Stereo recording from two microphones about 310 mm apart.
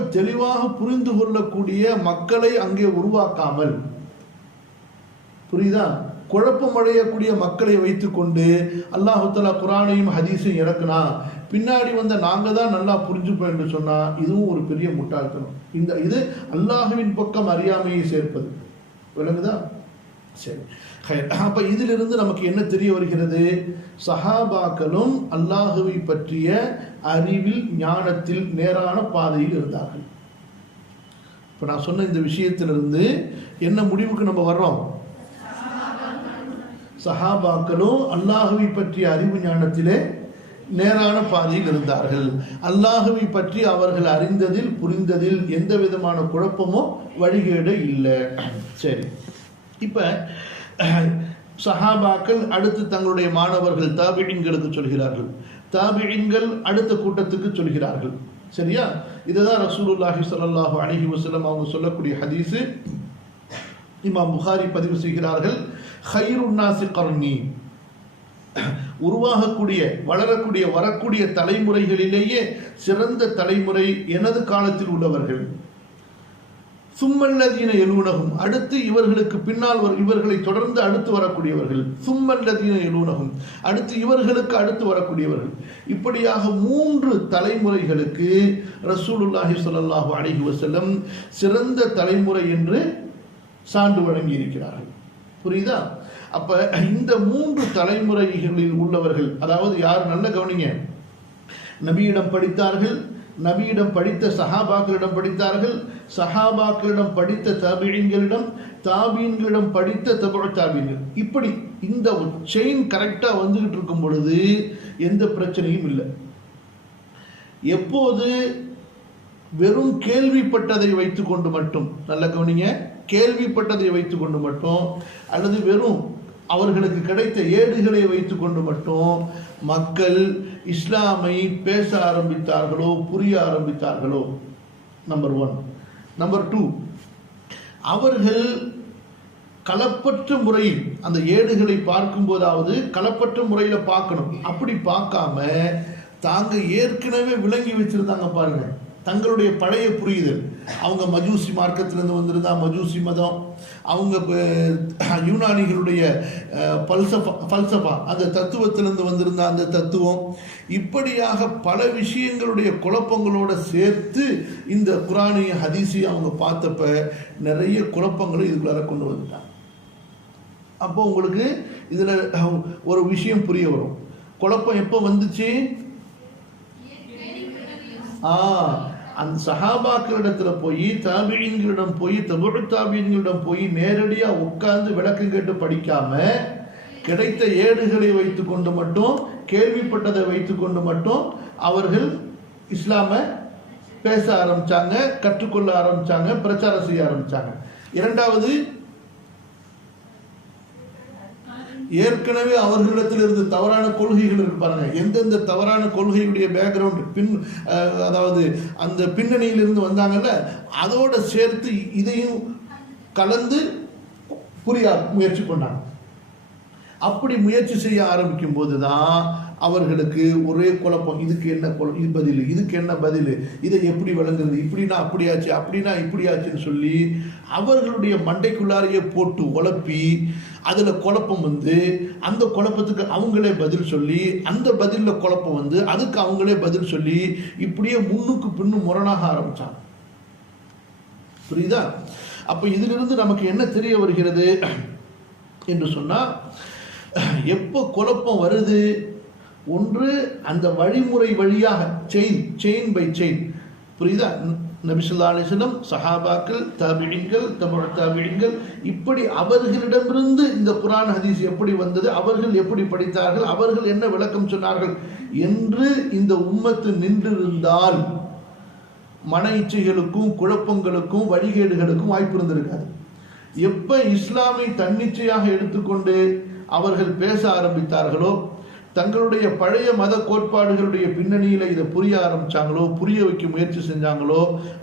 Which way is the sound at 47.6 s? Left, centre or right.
Centre.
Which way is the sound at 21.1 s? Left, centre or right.
Centre.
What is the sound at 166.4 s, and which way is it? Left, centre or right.
A man's voice, right.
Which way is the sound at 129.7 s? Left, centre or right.
Centre.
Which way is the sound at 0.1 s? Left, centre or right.
Centre.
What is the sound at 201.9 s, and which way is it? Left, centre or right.
A man's voice, centre.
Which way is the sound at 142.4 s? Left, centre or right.
Centre.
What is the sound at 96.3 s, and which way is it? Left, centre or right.
A man's voice, centre.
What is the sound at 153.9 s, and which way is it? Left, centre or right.
A man's voice, right.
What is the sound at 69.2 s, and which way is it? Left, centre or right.
A man's voice, centre.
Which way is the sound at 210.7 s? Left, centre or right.
Centre.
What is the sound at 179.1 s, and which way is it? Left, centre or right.
A man's voice, centre.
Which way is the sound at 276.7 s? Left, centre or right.
Centre.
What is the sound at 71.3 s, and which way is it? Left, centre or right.
A man's voice, centre.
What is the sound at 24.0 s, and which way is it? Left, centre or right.
A man's voice, centre.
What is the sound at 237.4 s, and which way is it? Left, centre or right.
A man's voice, right.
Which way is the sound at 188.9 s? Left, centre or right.
Centre.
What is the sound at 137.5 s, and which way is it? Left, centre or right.
A man's voice, centre.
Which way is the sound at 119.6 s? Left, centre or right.
Centre.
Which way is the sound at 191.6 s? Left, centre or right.
Centre.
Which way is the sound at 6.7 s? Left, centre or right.
Centre.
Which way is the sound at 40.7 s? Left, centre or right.
Centre.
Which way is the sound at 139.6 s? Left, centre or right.
Centre.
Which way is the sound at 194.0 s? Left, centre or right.
Centre.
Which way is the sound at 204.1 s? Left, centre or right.
Right.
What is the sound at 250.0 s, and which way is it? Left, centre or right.
A man's voice, centre.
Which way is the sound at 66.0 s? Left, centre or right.
Centre.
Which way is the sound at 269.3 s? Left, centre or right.
Centre.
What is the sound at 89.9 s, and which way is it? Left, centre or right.
A man's voice, centre.